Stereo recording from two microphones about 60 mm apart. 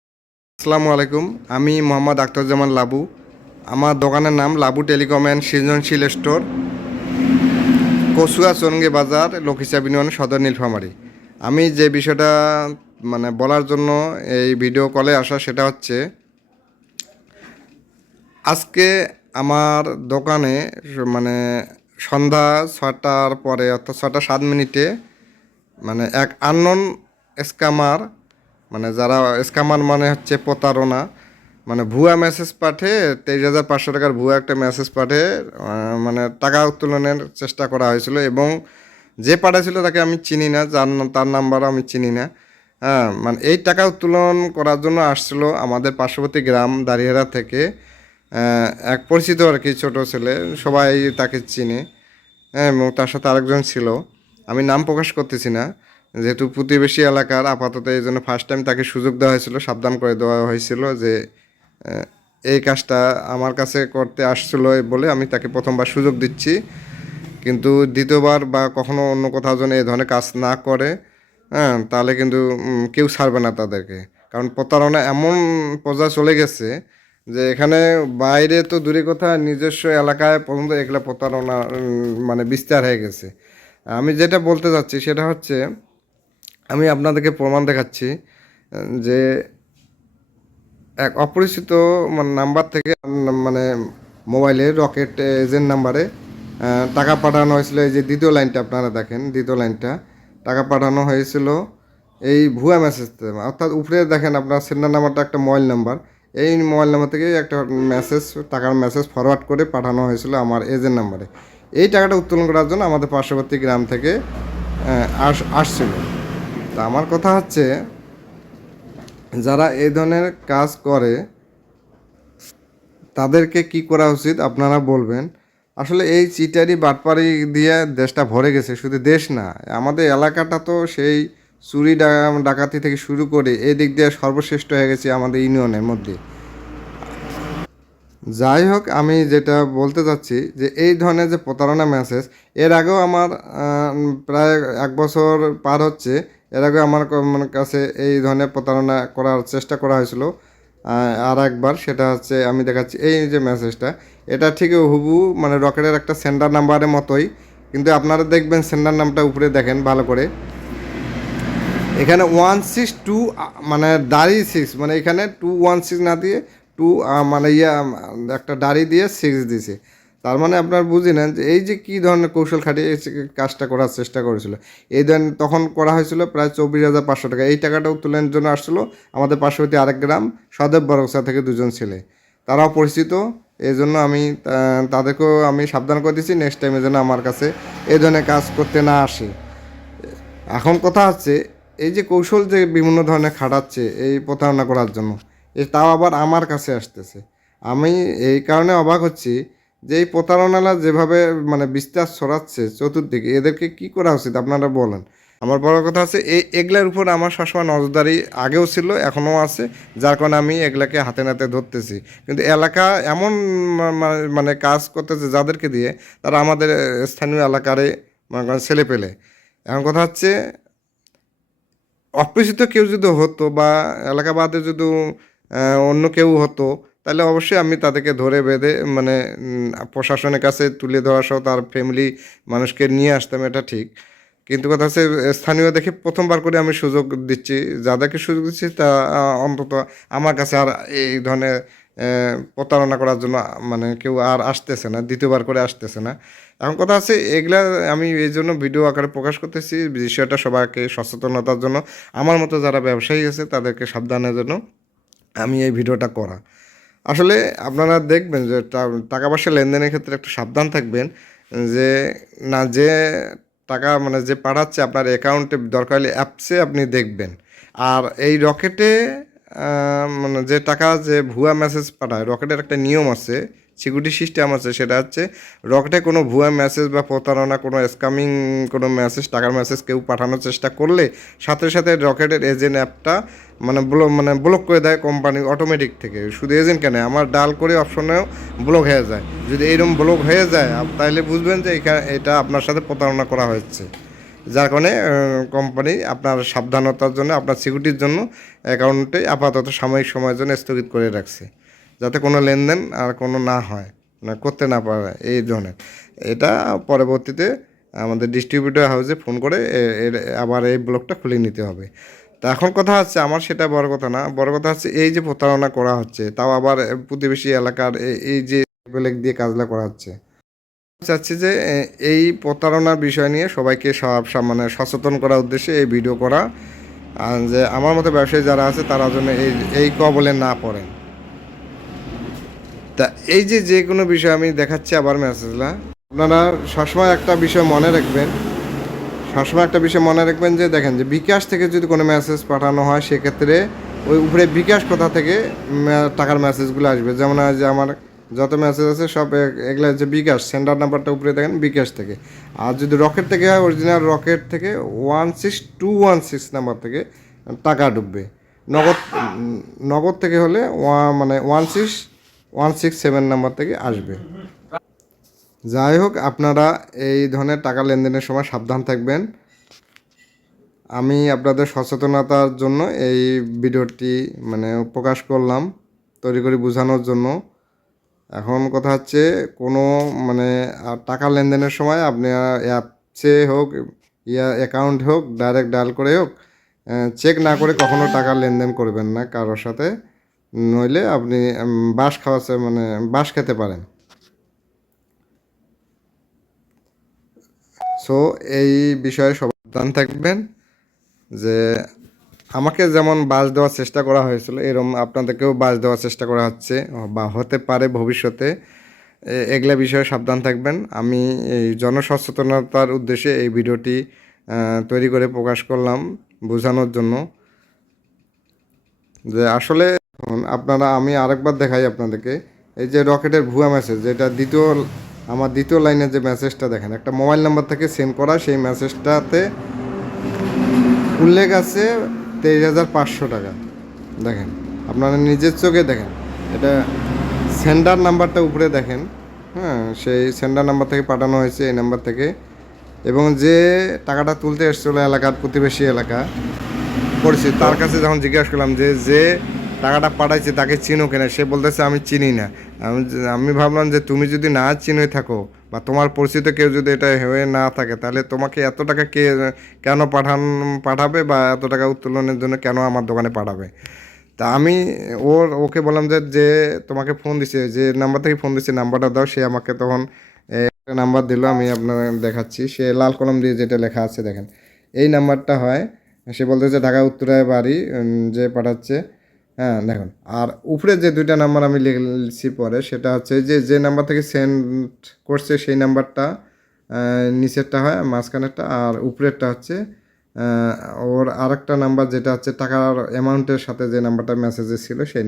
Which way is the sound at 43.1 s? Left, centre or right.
Right.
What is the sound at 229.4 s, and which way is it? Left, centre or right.
Speech, right.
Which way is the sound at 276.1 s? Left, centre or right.
Right.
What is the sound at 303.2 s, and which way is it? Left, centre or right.
A man's voice, right.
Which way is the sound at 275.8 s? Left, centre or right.
Right.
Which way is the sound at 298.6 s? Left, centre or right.
Right.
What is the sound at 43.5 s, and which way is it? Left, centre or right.
Speech, right.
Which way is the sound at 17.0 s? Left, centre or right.
Right.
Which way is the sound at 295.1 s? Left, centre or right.
Right.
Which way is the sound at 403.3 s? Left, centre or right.
Right.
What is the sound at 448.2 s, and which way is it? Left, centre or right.
A man's voice, right.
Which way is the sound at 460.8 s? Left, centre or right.
Right.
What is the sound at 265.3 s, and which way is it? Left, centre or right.
Speech, right.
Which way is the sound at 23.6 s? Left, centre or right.
Right.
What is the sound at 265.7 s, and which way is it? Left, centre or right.
Speech, right.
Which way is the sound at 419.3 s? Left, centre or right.
Right.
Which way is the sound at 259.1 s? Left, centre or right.
Right.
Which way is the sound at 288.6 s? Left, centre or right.
Right.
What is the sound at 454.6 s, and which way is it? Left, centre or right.
A man's voice, right.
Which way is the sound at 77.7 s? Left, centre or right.
Right.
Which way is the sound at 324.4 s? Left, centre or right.
Right.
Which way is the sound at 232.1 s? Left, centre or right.
Right.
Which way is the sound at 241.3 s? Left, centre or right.
Right.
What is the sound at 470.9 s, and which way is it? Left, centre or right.
Speech, centre.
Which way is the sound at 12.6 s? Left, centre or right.
Right.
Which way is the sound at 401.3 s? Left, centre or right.
Right.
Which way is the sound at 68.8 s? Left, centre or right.
Right.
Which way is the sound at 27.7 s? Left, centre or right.
Right.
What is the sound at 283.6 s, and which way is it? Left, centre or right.
Speech, right.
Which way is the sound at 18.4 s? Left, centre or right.
Right.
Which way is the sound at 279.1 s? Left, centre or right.
Right.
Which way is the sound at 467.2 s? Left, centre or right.
Right.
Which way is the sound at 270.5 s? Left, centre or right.
Right.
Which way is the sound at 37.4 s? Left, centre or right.
Right.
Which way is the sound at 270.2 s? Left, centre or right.
Right.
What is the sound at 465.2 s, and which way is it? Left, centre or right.
Speech, right.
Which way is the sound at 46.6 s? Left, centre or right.
Right.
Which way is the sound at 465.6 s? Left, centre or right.
Right.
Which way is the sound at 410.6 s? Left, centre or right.
Right.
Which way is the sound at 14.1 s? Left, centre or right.
Right.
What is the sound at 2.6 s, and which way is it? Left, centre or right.
A man's voice, right.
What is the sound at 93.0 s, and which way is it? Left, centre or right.
Speech, centre.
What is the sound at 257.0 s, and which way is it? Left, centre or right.
A man's voice, right.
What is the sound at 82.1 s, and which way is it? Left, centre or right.
Speech, right.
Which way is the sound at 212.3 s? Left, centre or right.
Right.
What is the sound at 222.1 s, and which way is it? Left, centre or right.
Speech, right.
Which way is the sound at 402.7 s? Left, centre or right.
Right.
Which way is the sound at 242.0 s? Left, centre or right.
Right.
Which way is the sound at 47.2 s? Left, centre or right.
Right.